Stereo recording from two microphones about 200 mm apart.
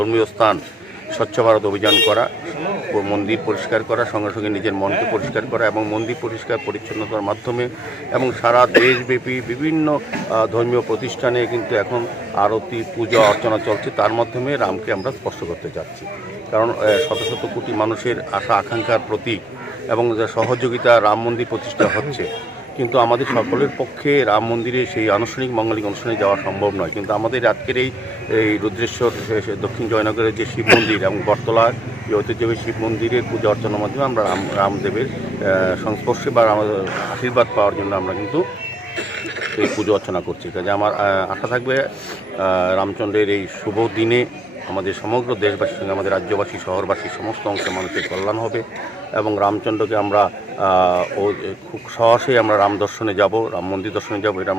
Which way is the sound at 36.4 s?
5° left (ahead or behind).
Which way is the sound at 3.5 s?
Centre (ahead or behind).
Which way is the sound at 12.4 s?
10° left (ahead or behind).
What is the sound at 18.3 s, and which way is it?
Speech, 5° left (ahead or behind).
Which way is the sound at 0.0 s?
5° left (ahead or behind).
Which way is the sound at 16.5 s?
10° left (ahead or behind).